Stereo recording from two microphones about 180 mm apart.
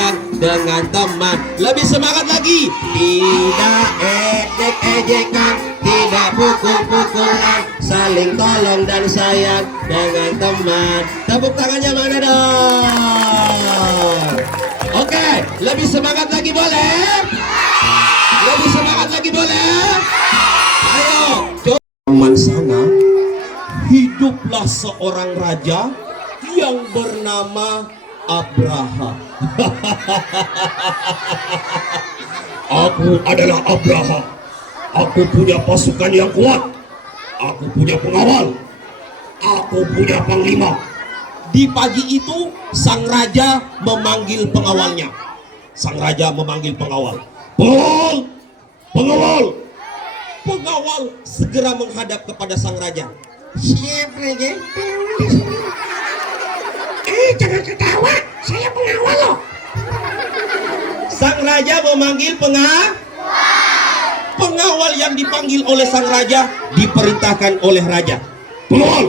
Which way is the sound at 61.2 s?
50° right (ahead or behind).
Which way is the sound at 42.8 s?
40° right (ahead or behind).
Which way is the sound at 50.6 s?
45° right (ahead or behind).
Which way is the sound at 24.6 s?
90° right.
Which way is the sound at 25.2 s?
40° right (ahead or behind).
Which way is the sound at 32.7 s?
50° right (ahead or behind).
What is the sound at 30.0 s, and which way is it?
Snicker, 45° right (ahead or behind).